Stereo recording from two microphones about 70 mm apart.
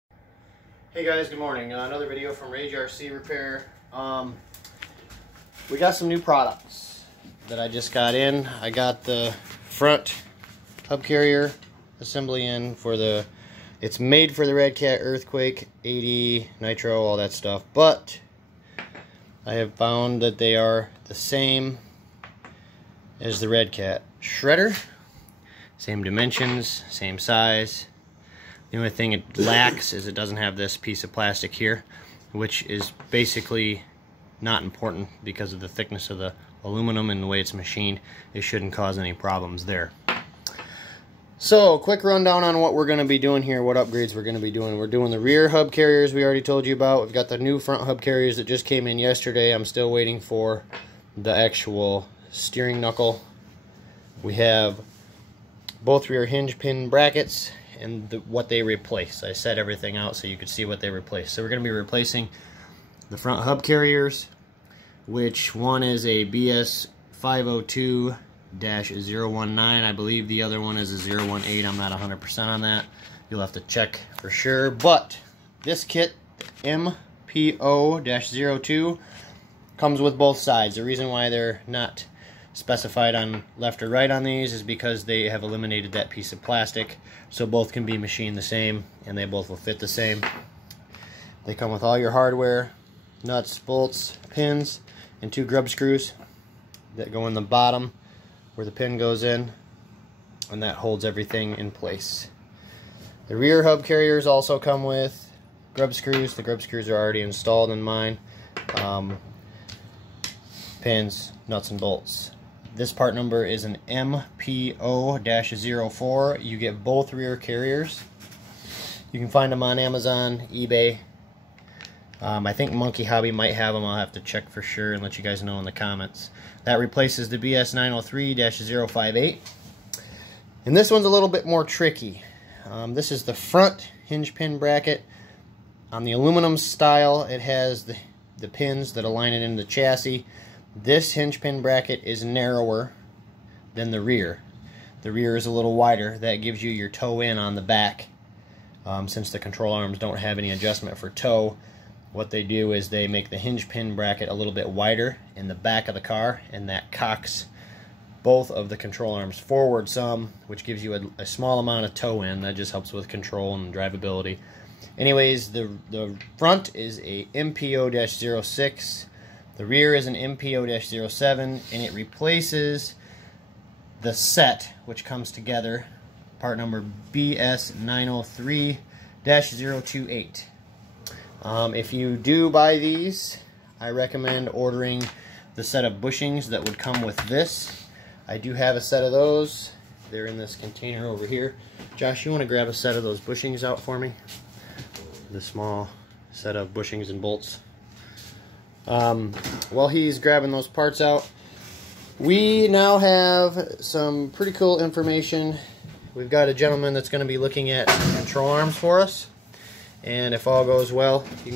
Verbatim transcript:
Hey guys, good morning. Uh, another video from Rage R C Repair. Um, we got some new products that I just got in. I got the front hub carrier assembly in for the, it's made for the Red Cat Earthquake, eighty, Nitro, all that stuff, but I have found that they are the same as the Red Cat Shredder. Same dimensions, same size. The only thing it lacks is it doesn't have this piece of plastic here, which is basically not important because of the thickness of the aluminum and the way it's machined. It shouldn't cause any problems there. So, quick rundown on what we're going to be doing here, what upgrades we're going to be doing. We're doing the rear hub carriers we already told you about. We've got the new front hub carriers that just came in yesterday. I'm still waiting for the actual steering knuckle. We have both rear hinge pin brackets and the, what they replace. I set everything out so you could see what they replace. So we're going to be replacing the front hub carriers, which one is a B S five oh two dash zero one nine. I believe the other one is a zero one eight. I'm not one hundred percent on that. You'll have to check for sure. But this kit, M P O dash zero two, comes with both sides. The reason why they're not specified on left or right on these is because they have eliminated that piece of plastic, so both can be machined the same and they both will fit the same. They come with all your hardware, nuts, bolts, pins, and two grub screws that go in the bottom where the pin goes in, and that holds everything in place. The rear hub carriers also come with grub screws. The grub screws are already installed in mine. Um, pins, nuts, and bolts. This part number is an M P O dash zero four. You get both rear carriers. You can find them on Amazon, eBay. Um, I think Monkey Hobby might have them. I'll have to check for sure and let you guys know in the comments. That replaces the B S nine oh three dash zero five eight. And this one's a little bit more tricky. Um, this is the front hinge pin bracket. On the aluminum style, it has the, the pins that align it into the chassis. This hinge pin bracket is narrower than the rear. The rear is a little wider. That gives you your toe in on the back. Um, since the control arms don't have any adjustment for toe, what they do is they make the hinge pin bracket a little bit wider in the back of the car, and that cocks both of the control arms forward some, which gives you a, a small amount of toe in. That just helps with control and drivability. Anyways, the, the front is a M P O dash zero six. The rear is an M P O dash zero seven, and it replaces the set, which comes together, part number B S nine oh three dash zero two eight. Um, if you do buy these, I recommend ordering the set of bushings that would come with this. I do have a set of those. They're in this container over here. Josh, you want to grab a set of those bushings out for me? The small set of bushings and bolts. Um, while he's grabbing those parts out, we now have some pretty cool information. We've got a gentleman that's going to be looking at control arms for us, and if all goes well, you can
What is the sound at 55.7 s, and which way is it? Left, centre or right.
Speech, left.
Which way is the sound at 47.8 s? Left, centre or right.
Left.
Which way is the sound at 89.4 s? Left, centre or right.
Left.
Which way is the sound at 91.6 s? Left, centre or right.
Left.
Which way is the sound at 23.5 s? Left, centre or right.
Left.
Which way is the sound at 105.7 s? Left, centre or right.
Left.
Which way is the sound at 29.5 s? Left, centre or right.
Left.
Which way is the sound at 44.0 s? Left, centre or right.
Left.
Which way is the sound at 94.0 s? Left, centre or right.
Left.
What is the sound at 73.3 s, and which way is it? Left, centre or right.
Speech, left.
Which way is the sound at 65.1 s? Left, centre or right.
Left.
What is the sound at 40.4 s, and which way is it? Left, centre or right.
Finger snapping, left.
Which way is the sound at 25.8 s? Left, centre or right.
Centre.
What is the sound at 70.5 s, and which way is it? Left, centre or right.
Speech, left.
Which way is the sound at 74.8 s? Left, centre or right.
Left.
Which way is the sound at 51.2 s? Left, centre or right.
Left.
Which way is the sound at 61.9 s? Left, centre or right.
Left.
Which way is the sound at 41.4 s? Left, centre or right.
Left.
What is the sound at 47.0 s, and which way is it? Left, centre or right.
Speech, left.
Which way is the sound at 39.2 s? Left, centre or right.
Left.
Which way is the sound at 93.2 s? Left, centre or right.
Left.